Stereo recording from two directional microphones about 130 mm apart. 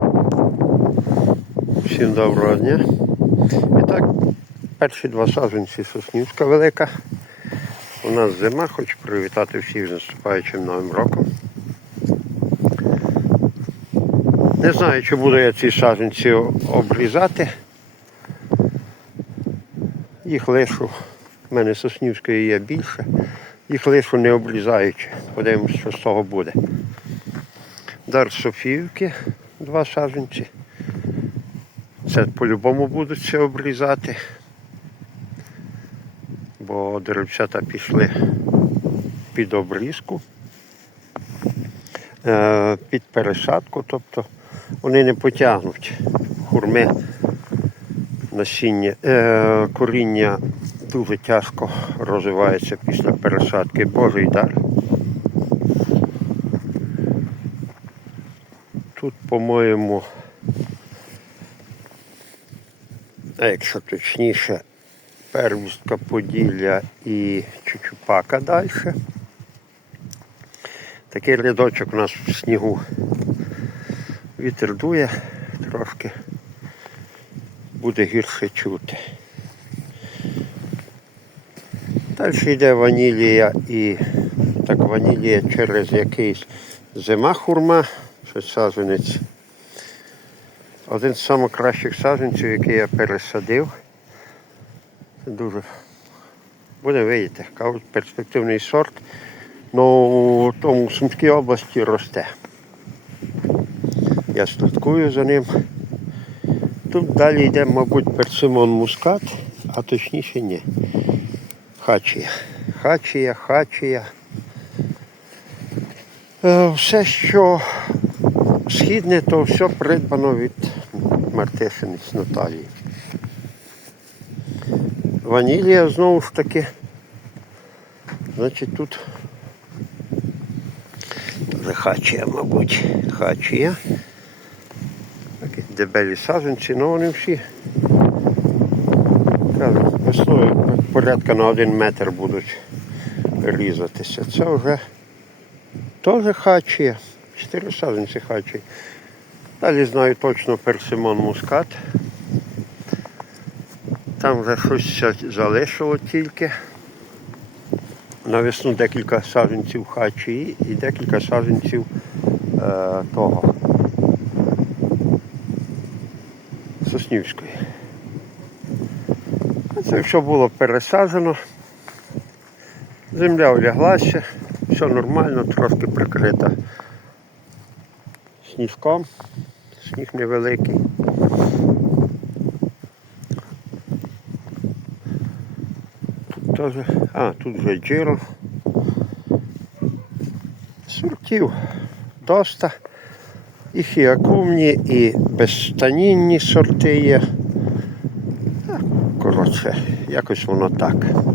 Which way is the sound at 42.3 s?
5° right (ahead or behind).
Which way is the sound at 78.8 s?
50° right (ahead or behind).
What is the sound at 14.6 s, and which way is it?
Speech, 15° right (ahead or behind).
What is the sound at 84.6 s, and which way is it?
Speech, 40° right (ahead or behind).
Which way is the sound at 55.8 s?
45° left (ahead or behind).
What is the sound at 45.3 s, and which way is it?
Speech, 5° right (ahead or behind).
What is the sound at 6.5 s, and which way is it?
Speech, 10° right (ahead or behind).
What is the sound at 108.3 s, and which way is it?
Speech, 50° right (ahead or behind).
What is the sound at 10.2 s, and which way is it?
Speech, 5° right (ahead or behind).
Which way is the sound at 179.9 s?
25° right (ahead or behind).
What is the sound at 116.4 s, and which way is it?
Speech, 45° right (ahead or behind).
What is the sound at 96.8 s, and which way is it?
Speech, 10° right (ahead or behind).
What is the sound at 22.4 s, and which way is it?
Speech, 5° right (ahead or behind).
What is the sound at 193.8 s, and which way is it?
Speech, 30° right (ahead or behind).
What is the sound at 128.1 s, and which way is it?
Speech, 35° right (ahead or behind).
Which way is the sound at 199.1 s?
30° right (ahead or behind).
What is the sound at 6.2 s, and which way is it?
Speech, 10° left (ahead or behind).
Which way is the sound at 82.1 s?
25° right (ahead or behind).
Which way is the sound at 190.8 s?
30° right (ahead or behind).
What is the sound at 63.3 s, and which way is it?
Speech, 40° right (ahead or behind).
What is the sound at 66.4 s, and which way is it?
Speech, 15° right (ahead or behind).